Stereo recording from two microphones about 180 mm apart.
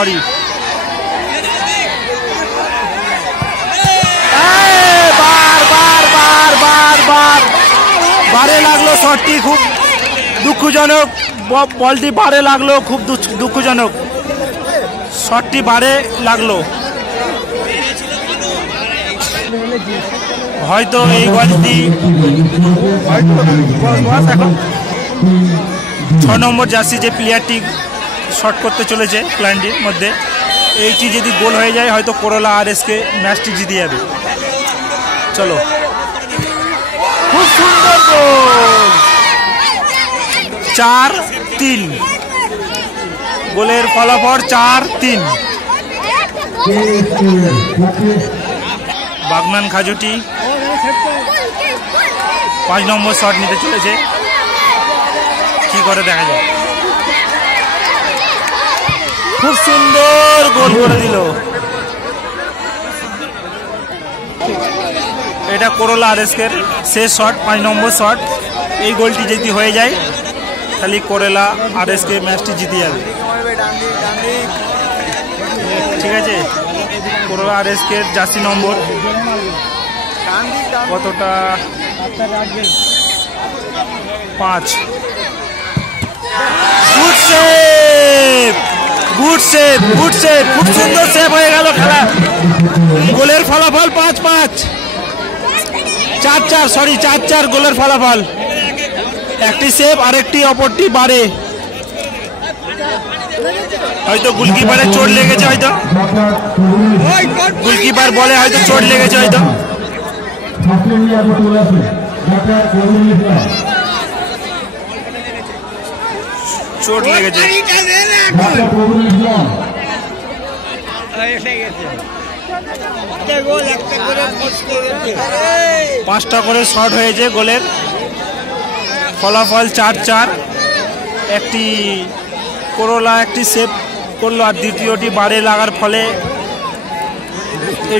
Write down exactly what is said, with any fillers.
Body. বার বার বার বার বার বারে লাগলো শটটি, খুব দুঃখজনক। বলটি বারে লাগলো, খুব দুঃখজনক। শটটি বারে লাগলো। হয়তো এই বলটি ছ নম্বর জার্সি যে প্লেয়ারটি শট করতে চলেছে প্ল্যানটির মধ্যে, এইটি যদি গোল হয়ে যায় হয়তো করলা আর এসকে ম্যাচটি জিতে যাবে। চলো, খুব সুন্দর গোল, চার তিন। গোলের ফলাফল চার তিন। বাগনান খাজুটি পাঁচ নম্বর শট নিতে চলেছে, কি করে দেখা যায়। খুব সুন্দর গোল করে দিল। এটা করলা আরএসকের শেষ শট, পাঁচ নম্বর শট। এই গোলটি যদি হয়ে যায় তাহলে করলা আরএসকে ম্যাচটি জিতে যাবে। ঠিক আছে, করলা আরএসকে জার্সি নম্বর কতটা? পাঁচ। Good save, good save, good save, খুব সুন্দর সেভ হয়ে গেল খেলা। গোলের ফলাফল পাঁচ পাঁচ, চার চার, সরি চার চার গোলের ফলাফল। একটি সেভ আরেকটি অপরটি বারে। হয়তো গোলকিপারের চোট লেগেছে, হয়তো গোলকিপার বলে হয়তো চোট লেগেছে হয়তো। চোট লেগেছে। পাঁচটা করে শট হয়েছে গোলের ফলাফল চার চার। একটি করলা একটি সেভ করলো আর দ্বিতীয়টি বারে লাগার ফলে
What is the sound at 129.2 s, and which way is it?
Speech, 10° left (ahead or behind).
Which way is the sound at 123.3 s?
35° right (ahead or behind).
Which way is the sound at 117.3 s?
60° right (ahead or behind).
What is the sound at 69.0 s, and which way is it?
Speech, centre (ahead or behind).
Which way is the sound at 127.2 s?
10° left (ahead or behind).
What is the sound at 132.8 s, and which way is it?
Speech, centre (ahead or behind).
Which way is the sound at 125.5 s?
55° right (ahead or behind).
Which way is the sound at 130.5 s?
60° right (ahead or behind).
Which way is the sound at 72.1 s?
20° left (ahead or behind).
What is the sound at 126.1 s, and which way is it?
A man's voice, 25° left (ahead or behind).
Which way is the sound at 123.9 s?
20° right (ahead or behind).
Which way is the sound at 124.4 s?
35° right (ahead or behind).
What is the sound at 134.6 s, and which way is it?
Speech, 5° right (ahead or behind).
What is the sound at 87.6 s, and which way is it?
Speech, centre (ahead or behind).